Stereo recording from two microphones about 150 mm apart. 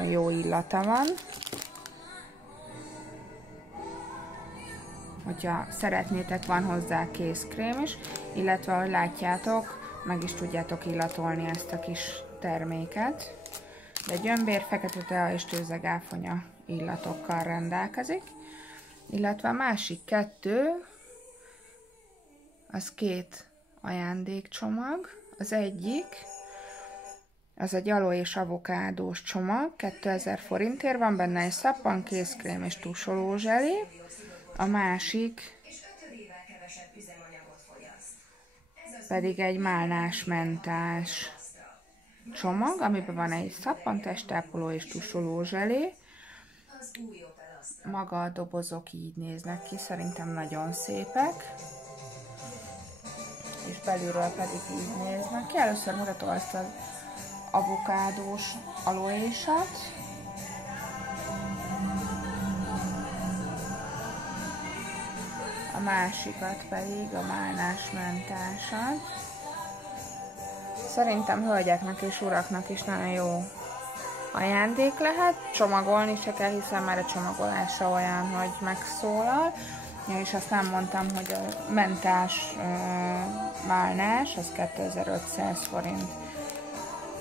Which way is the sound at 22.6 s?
5° right (ahead or behind).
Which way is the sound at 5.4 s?
10° right (ahead or behind).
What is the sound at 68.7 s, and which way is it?
Speech, 15° right (ahead or behind).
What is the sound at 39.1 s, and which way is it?
Speech, 10° right (ahead or behind).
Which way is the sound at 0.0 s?
20° right (ahead or behind).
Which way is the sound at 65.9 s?
15° right (ahead or behind).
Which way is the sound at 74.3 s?
15° right (ahead or behind).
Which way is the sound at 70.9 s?
20° right (ahead or behind).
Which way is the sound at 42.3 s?
5° right (ahead or behind).